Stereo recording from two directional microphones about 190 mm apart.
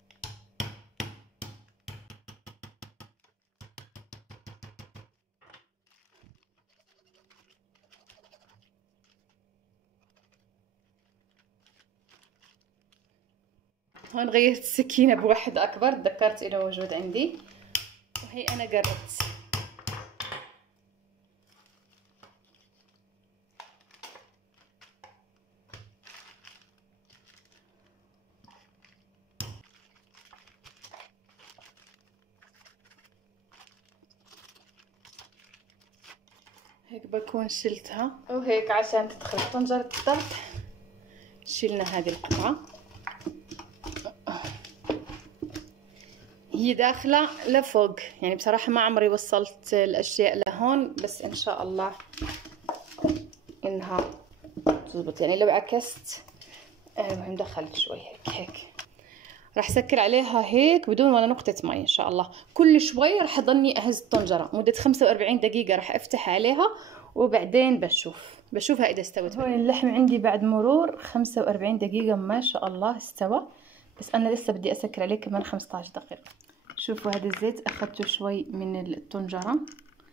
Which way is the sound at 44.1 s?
20° right (ahead or behind).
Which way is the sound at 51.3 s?
20° right (ahead or behind).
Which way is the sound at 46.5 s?
35° right (ahead or behind).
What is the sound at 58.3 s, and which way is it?
Speech, 10° right (ahead or behind).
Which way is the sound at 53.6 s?
5° right (ahead or behind).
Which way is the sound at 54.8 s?
15° right (ahead or behind).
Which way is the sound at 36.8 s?
35° right (ahead or behind).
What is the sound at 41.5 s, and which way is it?
Speech, 40° right (ahead or behind).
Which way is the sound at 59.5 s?
40° right (ahead or behind).